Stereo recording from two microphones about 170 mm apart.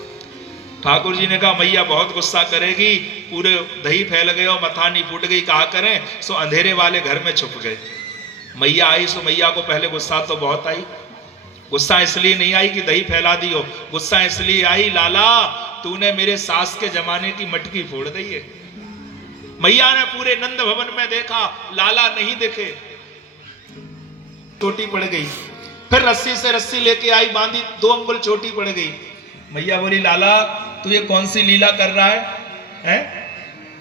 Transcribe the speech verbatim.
ठाकुर जी ने कहा मैया बहुत गुस्सा करेगी, पूरे दही फैल गए और मथानी फूट गई, कहा करें। सो अंधेरे वाले घर में छुप गए। मैया आई, सो मैया को पहले गुस्सा तो बहुत आई। गुस्सा इसलिए नहीं आई कि दही फैला दी हो, गुस्सा इसलिए आई लाला तूने मेरे सास के जमाने की मटकी फोड़ दी है। मैया ने पूरे नंद भवन में देखा, लाला नहीं दिखे, छोटी पड़ गई। फिर रस्सी से रस्सी लेके आई, बांधी, दो अंगुल छोटी पड़ गई। मैया बोली लाला तू ये कौन सी लीला कर रहा है, है?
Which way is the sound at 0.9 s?
40° left (ahead or behind).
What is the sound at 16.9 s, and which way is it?
A man's voice, 40° left (ahead or behind).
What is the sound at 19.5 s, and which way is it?
A man's voice, 40° left (ahead or behind).